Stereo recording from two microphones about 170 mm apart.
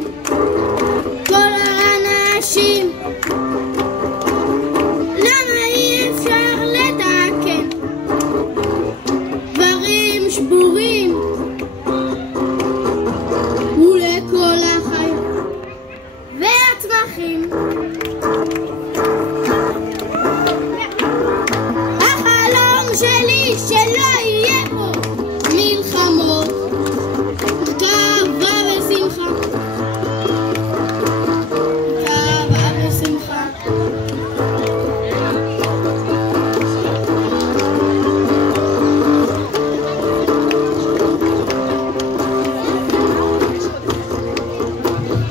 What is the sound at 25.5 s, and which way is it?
Child singing, 45° right (ahead or behind).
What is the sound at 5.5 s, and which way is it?
Music, 80° right.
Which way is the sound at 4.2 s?
40° right (ahead or behind).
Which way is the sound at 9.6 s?
80° right.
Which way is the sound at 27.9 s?
45° right (ahead or behind).